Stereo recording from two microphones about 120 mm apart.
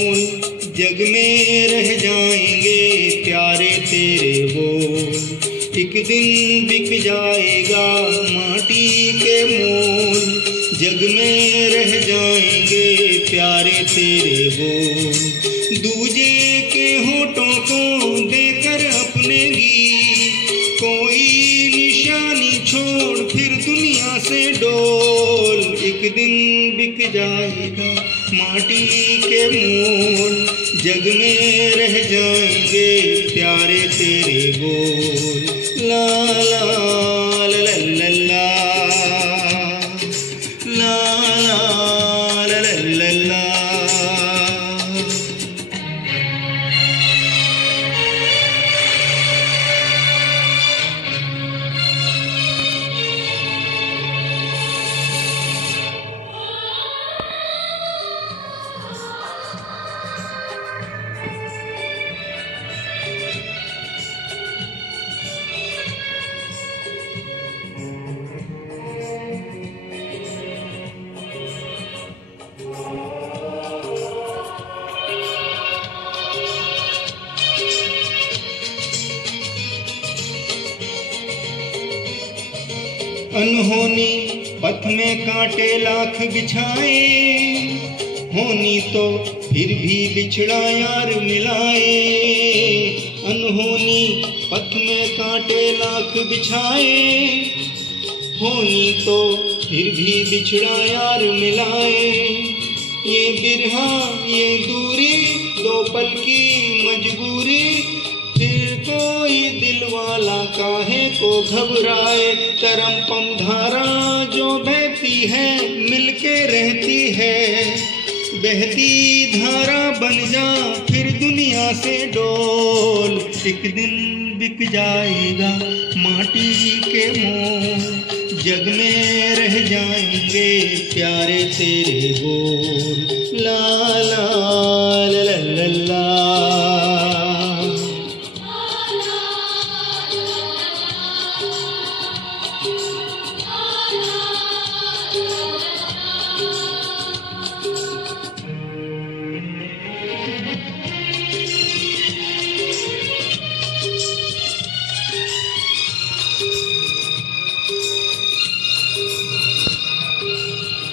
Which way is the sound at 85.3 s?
30° right (ahead or behind).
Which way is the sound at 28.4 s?
20° right (ahead or behind).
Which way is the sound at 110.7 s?
55° right (ahead or behind).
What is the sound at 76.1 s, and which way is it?
Music, 50° right (ahead or behind).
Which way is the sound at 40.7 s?
25° right (ahead or behind).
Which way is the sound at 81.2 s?
30° right (ahead or behind).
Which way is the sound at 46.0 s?
30° right (ahead or behind).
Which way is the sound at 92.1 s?
45° right (ahead or behind).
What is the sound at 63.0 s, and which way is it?
Organ, centre (ahead or behind).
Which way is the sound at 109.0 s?
50° right (ahead or behind).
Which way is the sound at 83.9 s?
30° right (ahead or behind).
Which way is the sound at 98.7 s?
50° right (ahead or behind).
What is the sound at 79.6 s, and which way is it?
Music, 45° right (ahead or behind).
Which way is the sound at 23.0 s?
25° right (ahead or behind).